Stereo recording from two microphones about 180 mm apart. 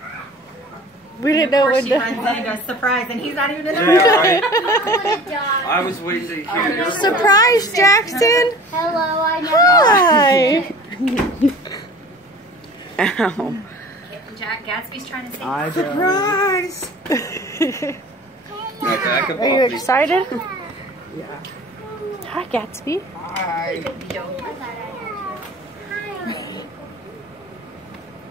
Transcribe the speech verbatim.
We didn't know when she runs in and goes, surprise, and he's not even in the room. Yeah, I, I was waiting to hear your surprise, voice. Jackson. Hello, I know. Hi. Ow. Jack Gatsby's trying to say I surprise. Are you excited? Yeah. Hi, Gatsby. Hi.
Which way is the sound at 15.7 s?
20° left (ahead or behind).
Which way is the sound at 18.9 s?
20° left (ahead or behind).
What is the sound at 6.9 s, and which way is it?
A woman's voice, 25° left (ahead or behind).